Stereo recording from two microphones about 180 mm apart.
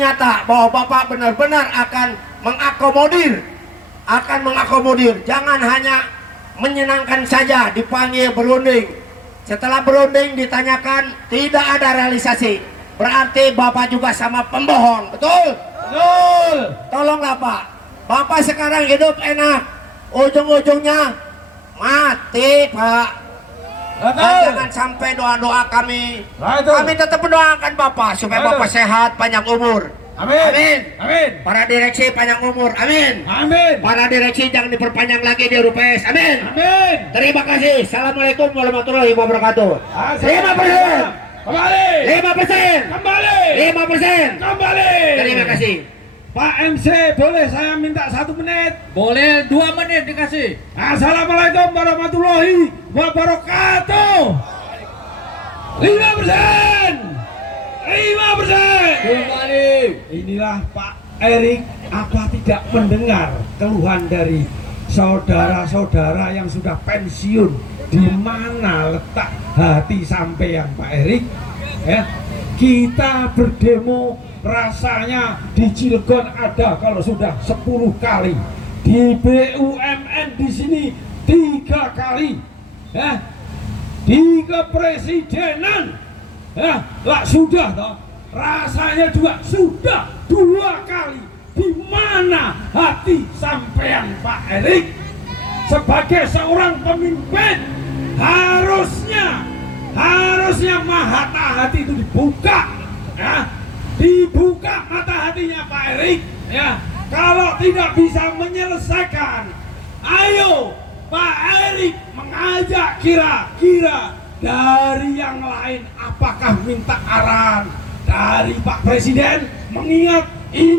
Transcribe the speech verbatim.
Nyata bahwa Bapak benar-benar akan mengakomodir, akan mengakomodir. Jangan hanya menyenangkan saja, dipanggil berunding. Setelah berunding ditanyakan tidak ada realisasi, berarti Bapak juga sama pembohong. Betul? Betul. Tolonglah Pak, Bapak sekarang hidup enak, ujung-ujungnya mati Pak. Nah, jangan sampai doa-doa kami, Betul. Kami tetap mendoakan Bapak supaya Betul. Bapak sehat, panjang umur. Amin. Amin. Amin. Para direksi panjang umur. Amin. Amin. Para direksi jangan diperpanjang lagi di R U P S. Amin. Amin. Terima kasih. Assalamualaikum warahmatullahi wabarakatuh. Lima persen. Kembali. Lima persen. Kembali. Lima persen. Kembali. Terima kasih. Pak M C, boleh saya minta satu menit? Boleh, dua menit dikasih. Assalamualaikum warahmatullahi wabarakatuh. Lima persen. Lima persen. Kembali. Inilah Pak Erik, apa tidak mendengar keluhan dari saudara-saudara yang sudah pensiun? Di mana letak hati sampean Pak Erik? Ya, kita berdemo rasanya di Cilegon ada kalau sudah sepuluh kali, di B U M N di sini tiga kali, ya, di kepresidenan, ya, lah sudah toh, rasanya juga sudah dua kali. Di mana hati sampean Pak Erik sebagai seorang pemimpin? Harusnya, harusnya mata hati itu dibuka, ya. Dibuka mata hatinya Pak Erik, ya. Kalau tidak bisa menyelesaikan, ayo Pak Erik mengajak kira-kira dari yang lain, apakah minta arahan dari Pak Presiden, mengingat ini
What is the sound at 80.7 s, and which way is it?
A man's voice, 65° left (ahead or behind).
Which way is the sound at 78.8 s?
65° left (ahead or behind).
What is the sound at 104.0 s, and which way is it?
Speech, 70° left (ahead or behind).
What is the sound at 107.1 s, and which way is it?
A man's voice, 65° left (ahead or behind).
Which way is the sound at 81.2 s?
65° left (ahead or behind).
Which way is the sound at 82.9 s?
70° left (ahead or behind).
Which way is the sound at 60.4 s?
70° left (ahead or behind).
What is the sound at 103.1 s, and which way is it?
Vehicle, 65° left (ahead or behind).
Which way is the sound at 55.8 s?
60° left (ahead or behind).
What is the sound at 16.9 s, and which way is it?
A man's voice, centre (ahead or behind).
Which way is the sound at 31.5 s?
80° left.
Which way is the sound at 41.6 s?
30° left (ahead or behind).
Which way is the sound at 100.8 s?
65° left (ahead or behind).